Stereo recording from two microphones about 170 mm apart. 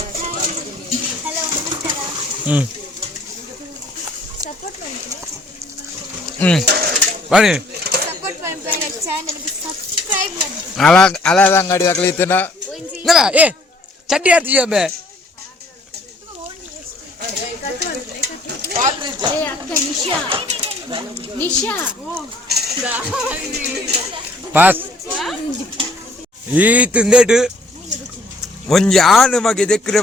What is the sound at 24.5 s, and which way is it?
Speech, 10° right (ahead or behind).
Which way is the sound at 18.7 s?
50° right (ahead or behind).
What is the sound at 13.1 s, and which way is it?
A man's voice, 5° right (ahead or behind).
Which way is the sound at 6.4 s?
5° left (ahead or behind).